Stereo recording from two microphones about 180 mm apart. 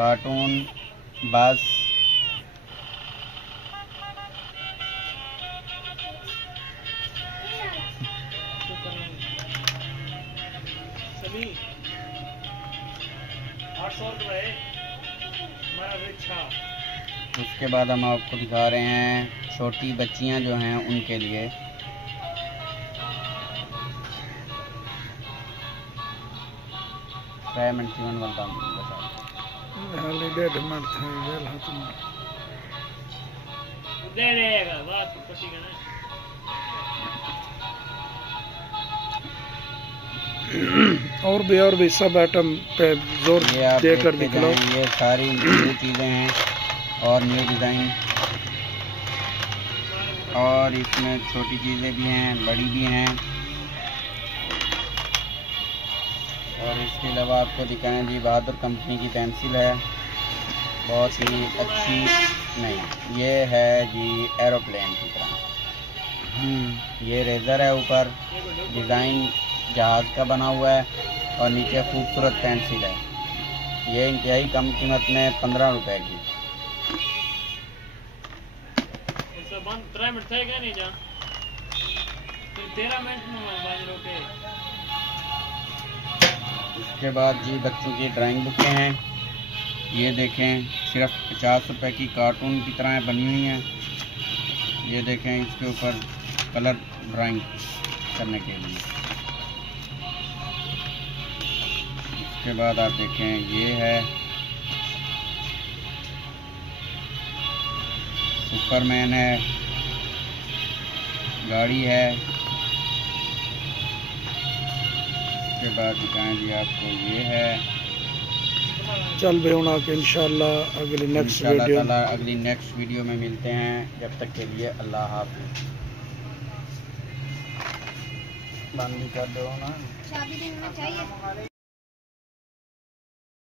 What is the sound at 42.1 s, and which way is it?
Speech, centre (ahead or behind).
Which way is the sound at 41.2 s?
25° left (ahead or behind).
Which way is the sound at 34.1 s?
45° left (ahead or behind).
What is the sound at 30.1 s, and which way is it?
Speech, 20° left (ahead or behind).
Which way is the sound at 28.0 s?
25° left (ahead or behind).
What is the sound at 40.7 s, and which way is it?
Music, 10° left (ahead or behind).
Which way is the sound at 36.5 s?
20° left (ahead or behind).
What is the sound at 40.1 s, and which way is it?
Music, 25° left (ahead or behind).